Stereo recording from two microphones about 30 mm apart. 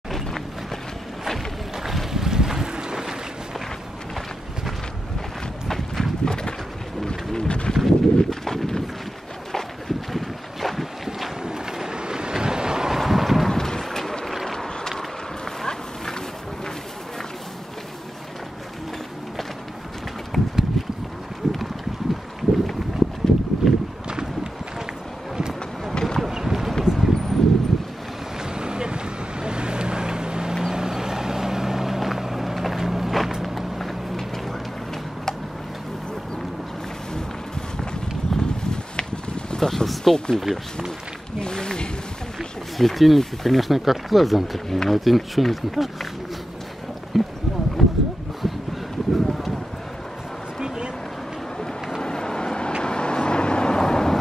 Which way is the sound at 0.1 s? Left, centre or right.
Centre.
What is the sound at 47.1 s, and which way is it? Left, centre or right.
Speech, centre.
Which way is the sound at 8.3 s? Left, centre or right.
Centre.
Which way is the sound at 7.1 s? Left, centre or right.
Left.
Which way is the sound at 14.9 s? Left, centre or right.
Centre.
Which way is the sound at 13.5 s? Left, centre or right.
Centre.